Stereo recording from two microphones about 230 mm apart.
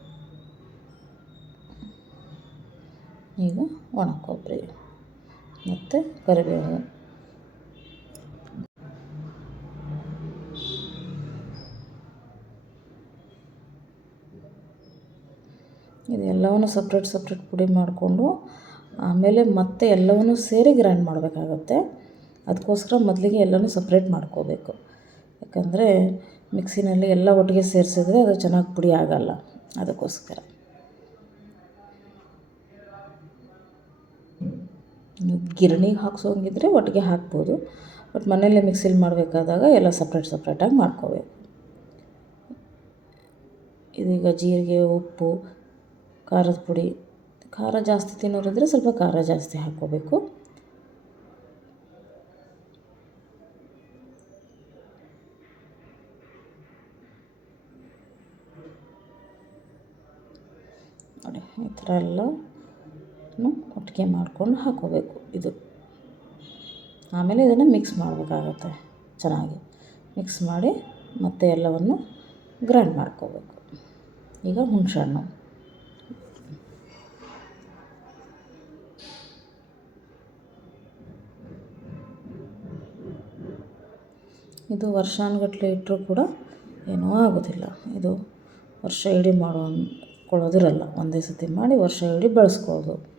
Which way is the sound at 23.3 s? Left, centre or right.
Centre.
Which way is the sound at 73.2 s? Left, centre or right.
Right.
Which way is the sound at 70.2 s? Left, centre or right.
Centre.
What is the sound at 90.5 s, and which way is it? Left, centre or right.
A woman's voice, centre.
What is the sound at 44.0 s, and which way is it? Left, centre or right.
Speech, centre.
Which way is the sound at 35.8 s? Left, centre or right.
Centre.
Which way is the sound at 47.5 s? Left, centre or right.
Centre.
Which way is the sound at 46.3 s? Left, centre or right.
Centre.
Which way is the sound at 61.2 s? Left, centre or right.
Centre.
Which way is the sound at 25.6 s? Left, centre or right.
Centre.